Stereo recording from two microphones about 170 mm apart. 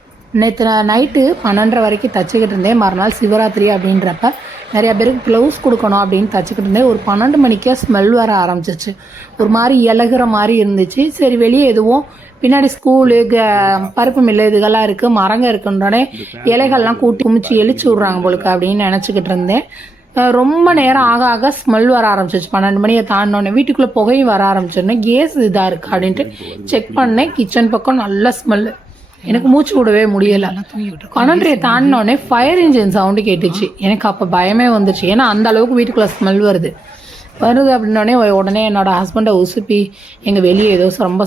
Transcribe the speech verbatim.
நேற்று நைட்டு பன்னெண்டரை வரைக்கும் தச்சுக்கிட்டு இருந்தேன். மறுநாள் சிவராத்திரி அப்படின்றப்ப நிறையா பேருக்கு ப்ளவுஸ் கொடுக்கணும் அப்படின்னு தச்சுக்கிட்டு இருந்தேன். ஒரு பன்னெண்டு மணிக்கே ஸ்மெல் வர ஆரம்பிச்சிச்சு. ஒரு மாதிரி இலகுற மாதிரி இருந்துச்சு. சரி வெளியே எதுவும் பின்னாடி ஸ்கூலு க பருப்பு மில்லு இதுகள்லாம் இருக்குது, மரங்க இருக்குன்றோடனே இலைகள்லாம் கூட்டி குமிச்சு எழுச்சி விட்றாங்க போலுக்கு அப்படின்னு நினச்சிக்கிட்டு இருந்தேன். ரொம்ப நேரம் ஆக ஆக ஸ்மெல் வர ஆரம்பிச்சிச்சு. பன்னெண்டு மணியை தாண்டினோடனே வீட்டுக்குள்ளே புகையும் வர ஆரம்பிச்சிருந்தேன். கேஸ் இதாக இருக்குது அப்படின்ட்டு செக் பண்ணேன். கிச்சன் பக்கம் நல்ல ஸ்மெல்லு, எனக்கு மூச்சு விடவே முடியலை. பன்னெண்டரையை தாண்டினோடனே ஃபயர் இன்ஜின் சவுண்டு கேட்டுச்சு. எனக்கு அப்போ பயமே வந்துச்சு. ஏன்னா அந்த அளவுக்கு வீட்டுக்குள்ளே ஸ்மெல் வருது வருது அப்படின்னோடனே உடனே என்னோடய ஹஸ்பண்டை உசுப்பி எங்கள் வெளியே ஏதோ ரொம்ப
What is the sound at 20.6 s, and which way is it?
A woman's voice, 10° right (ahead or behind).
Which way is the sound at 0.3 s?
20° right (ahead or behind).